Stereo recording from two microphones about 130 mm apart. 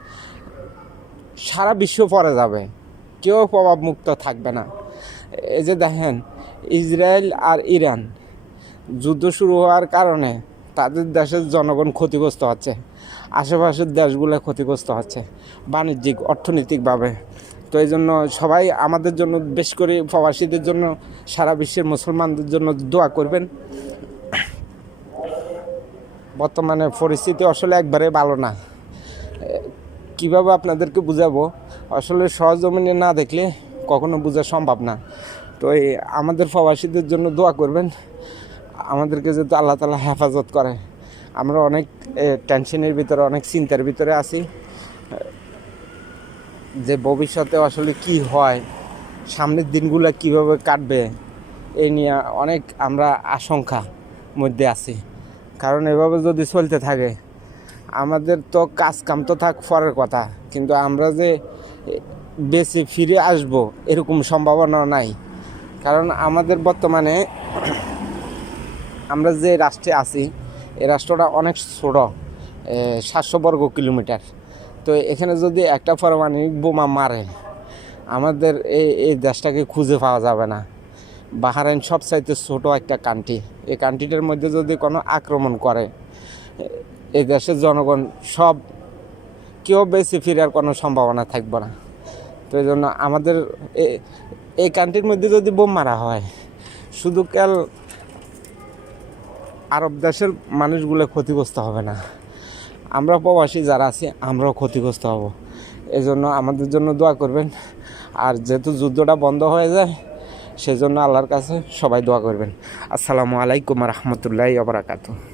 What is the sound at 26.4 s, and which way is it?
A man's voice, 35° right (ahead or behind).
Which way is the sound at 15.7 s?
45° right (ahead or behind).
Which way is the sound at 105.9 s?
25° right (ahead or behind).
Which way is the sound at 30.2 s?
40° right (ahead or behind).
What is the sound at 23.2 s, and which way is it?
A man's voice, 30° right (ahead or behind).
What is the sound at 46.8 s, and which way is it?
Speech, 25° right (ahead or behind).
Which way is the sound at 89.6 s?
35° right (ahead or behind).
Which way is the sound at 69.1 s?
25° right (ahead or behind).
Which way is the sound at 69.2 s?
25° right (ahead or behind).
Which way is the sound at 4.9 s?
30° right (ahead or behind).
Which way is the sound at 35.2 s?
25° right (ahead or behind).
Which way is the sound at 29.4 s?
35° right (ahead or behind).